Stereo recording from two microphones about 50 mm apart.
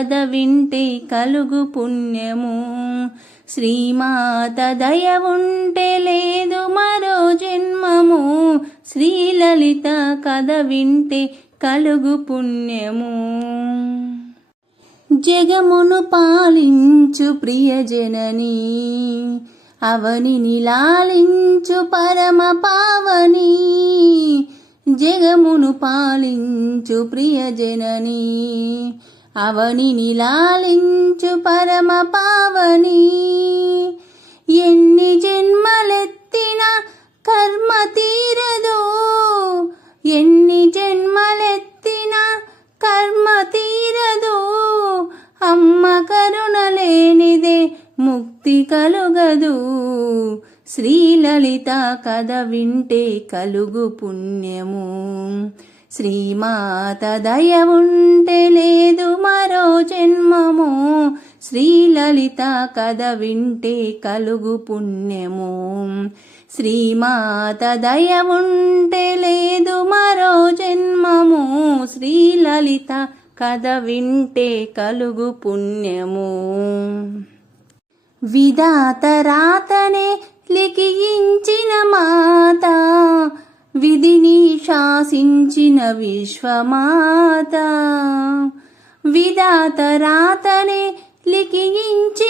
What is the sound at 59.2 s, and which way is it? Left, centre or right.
Music, right.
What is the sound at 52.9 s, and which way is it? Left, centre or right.
Speech, right.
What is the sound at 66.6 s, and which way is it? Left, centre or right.
Music, right.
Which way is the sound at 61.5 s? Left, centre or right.
Right.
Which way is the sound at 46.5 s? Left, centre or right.
Right.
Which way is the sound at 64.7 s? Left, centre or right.
Right.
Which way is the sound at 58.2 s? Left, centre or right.
Right.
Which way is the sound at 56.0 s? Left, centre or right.
Right.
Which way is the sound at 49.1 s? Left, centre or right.
Right.